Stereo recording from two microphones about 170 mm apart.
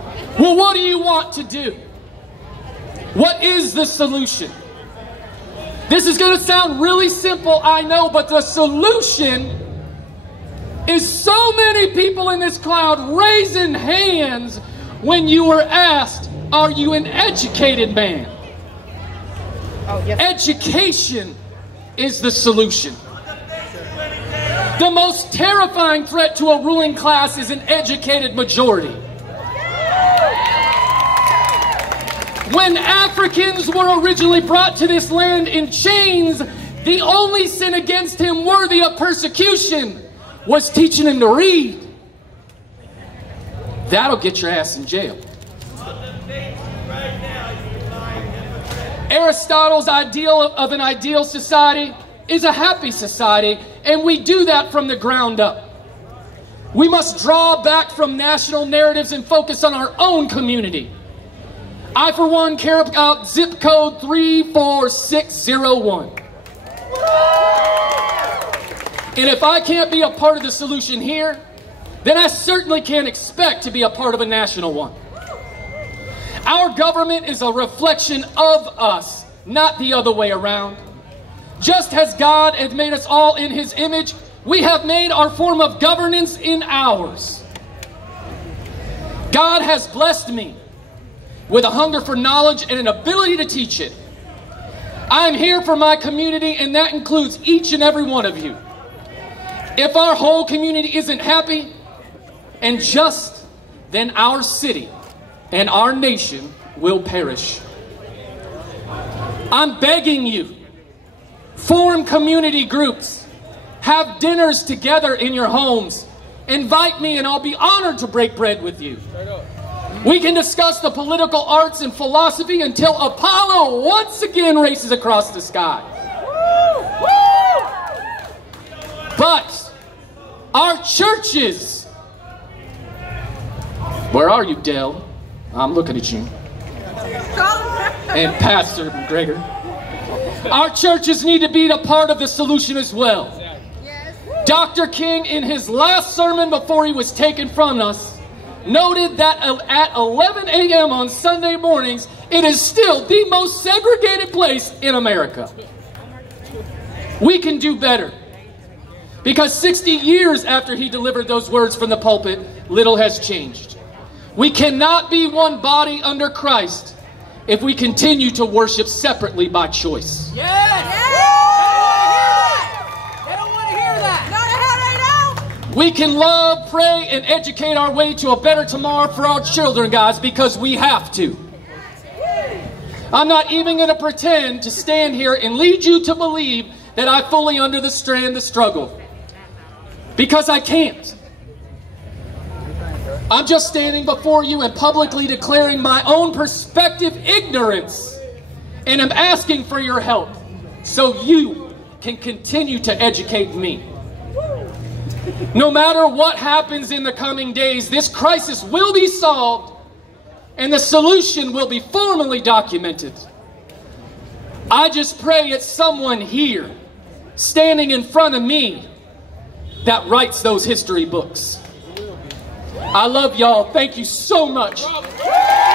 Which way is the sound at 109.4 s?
10° left (ahead or behind).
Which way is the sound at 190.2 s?
10° left (ahead or behind).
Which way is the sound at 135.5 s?
5° left (ahead or behind).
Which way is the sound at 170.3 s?
25° left (ahead or behind).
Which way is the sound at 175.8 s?
10° left (ahead or behind).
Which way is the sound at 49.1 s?
10° left (ahead or behind).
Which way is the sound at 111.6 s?
10° left (ahead or behind).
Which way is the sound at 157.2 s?
10° left (ahead or behind).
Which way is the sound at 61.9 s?
10° left (ahead or behind).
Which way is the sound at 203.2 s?
10° left (ahead or behind).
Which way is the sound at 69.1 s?
10° left (ahead or behind).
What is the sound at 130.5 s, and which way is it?
A man's voice, 10° left (ahead or behind).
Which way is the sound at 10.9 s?
10° left (ahead or behind).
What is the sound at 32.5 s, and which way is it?
Speech, 5° left (ahead or behind).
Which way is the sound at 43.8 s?
10° left (ahead or behind).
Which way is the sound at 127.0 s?
35° left (ahead or behind).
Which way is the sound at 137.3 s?
20° left (ahead or behind).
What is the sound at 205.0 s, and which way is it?
A man's voice, 10° left (ahead or behind).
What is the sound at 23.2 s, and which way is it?
Speech, 15° left (ahead or behind).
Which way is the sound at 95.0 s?
10° left (ahead or behind).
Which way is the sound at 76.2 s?
10° left (ahead or behind).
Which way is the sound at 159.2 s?
10° left (ahead or behind).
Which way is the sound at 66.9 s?
65° left (ahead or behind).